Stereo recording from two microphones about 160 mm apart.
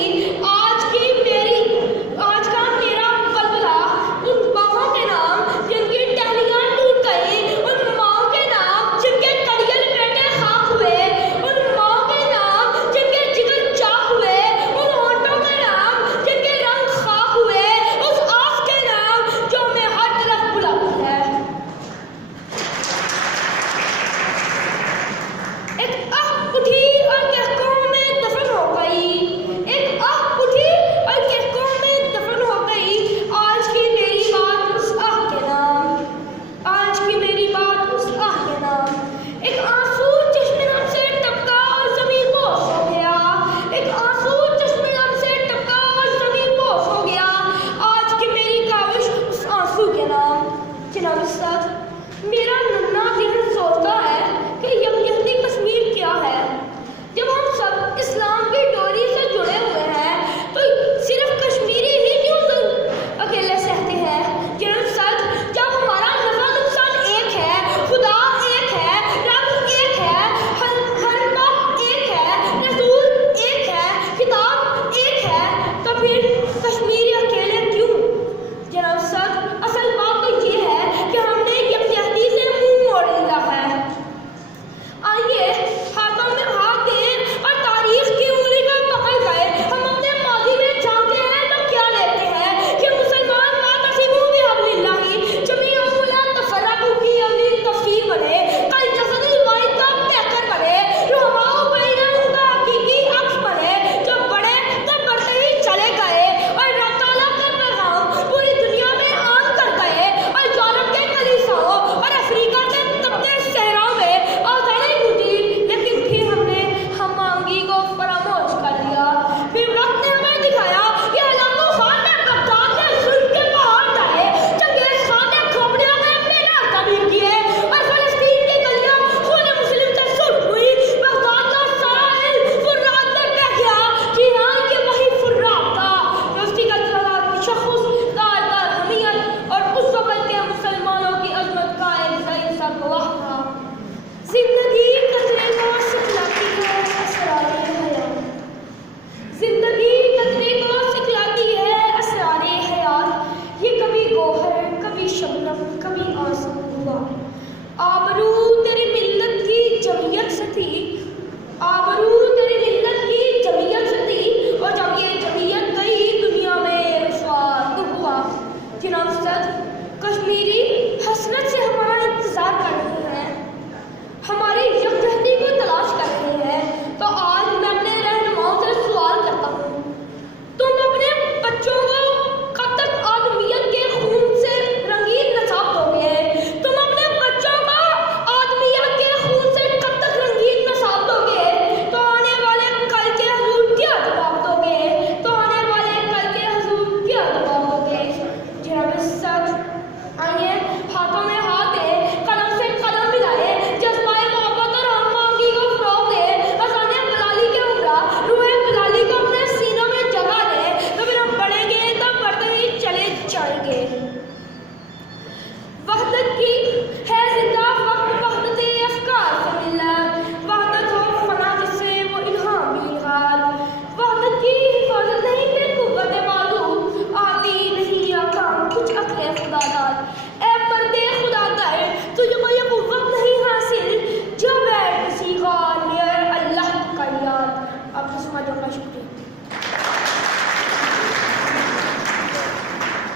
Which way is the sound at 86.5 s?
15° left (ahead or behind).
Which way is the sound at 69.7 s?
15° left (ahead or behind).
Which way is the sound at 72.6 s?
20° left (ahead or behind).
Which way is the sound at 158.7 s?
15° left (ahead or behind).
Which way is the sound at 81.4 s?
15° left (ahead or behind).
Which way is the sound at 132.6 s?
20° left (ahead or behind).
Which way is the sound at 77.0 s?
15° left (ahead or behind).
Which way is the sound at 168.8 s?
15° left (ahead or behind).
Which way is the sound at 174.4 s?
15° left (ahead or behind).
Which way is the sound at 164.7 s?
20° left (ahead or behind).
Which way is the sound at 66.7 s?
15° left (ahead or behind).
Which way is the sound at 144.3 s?
15° left (ahead or behind).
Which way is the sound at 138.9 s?
10° left (ahead or behind).